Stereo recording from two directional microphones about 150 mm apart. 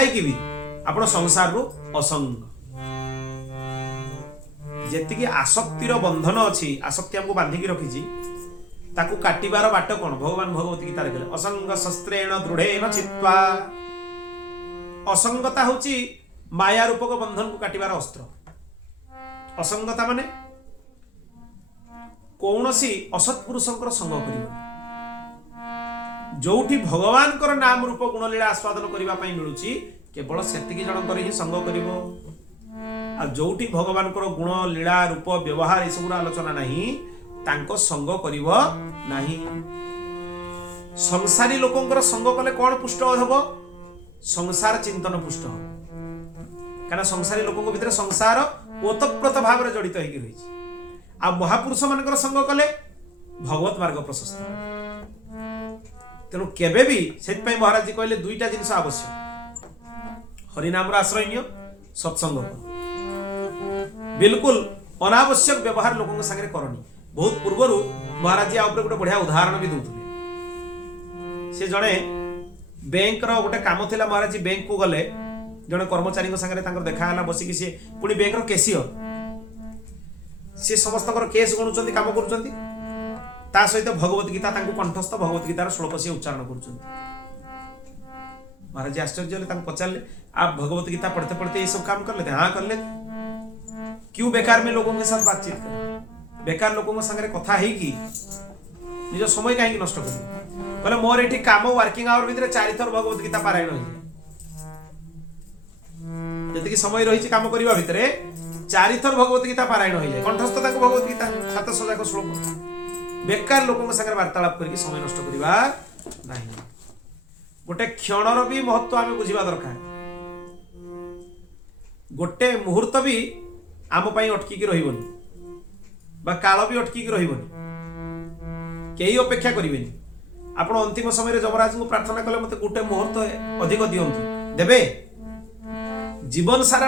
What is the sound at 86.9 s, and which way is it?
Music, 30° left (ahead or behind).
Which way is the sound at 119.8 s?
40° left (ahead or behind).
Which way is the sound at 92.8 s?
35° left (ahead or behind).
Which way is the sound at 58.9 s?
30° left (ahead or behind).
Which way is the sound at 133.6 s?
15° left (ahead or behind).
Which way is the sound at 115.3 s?
10° left (ahead or behind).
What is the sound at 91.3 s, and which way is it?
Speech, 10° left (ahead or behind).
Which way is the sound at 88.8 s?
10° left (ahead or behind).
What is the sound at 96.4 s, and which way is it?
Speech, 10° left (ahead or behind).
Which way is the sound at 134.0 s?
35° left (ahead or behind).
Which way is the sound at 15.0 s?
10° left (ahead or behind).